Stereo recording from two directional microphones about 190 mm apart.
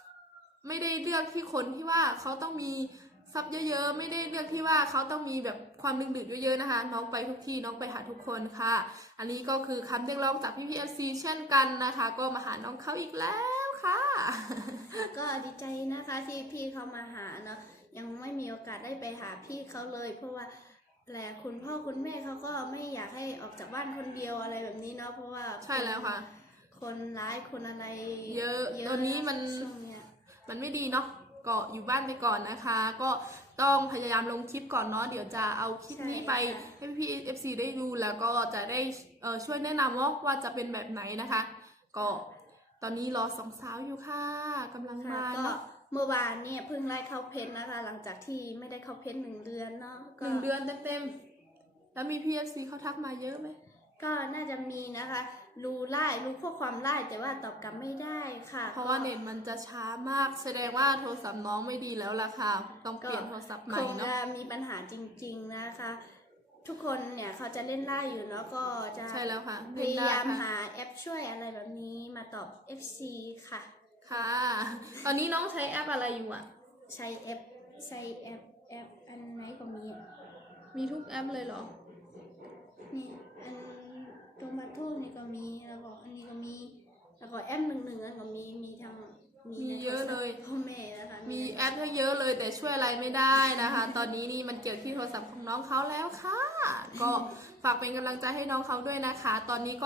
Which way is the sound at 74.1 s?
15° right (ahead or behind).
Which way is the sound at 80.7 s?
5° right (ahead or behind).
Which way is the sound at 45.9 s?
15° left (ahead or behind).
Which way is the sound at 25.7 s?
15° right (ahead or behind).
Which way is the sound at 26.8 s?
15° left (ahead or behind).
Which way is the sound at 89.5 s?
15° right (ahead or behind).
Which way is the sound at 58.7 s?
15° right (ahead or behind).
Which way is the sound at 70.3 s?
15° left (ahead or behind).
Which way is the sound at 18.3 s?
15° left (ahead or behind).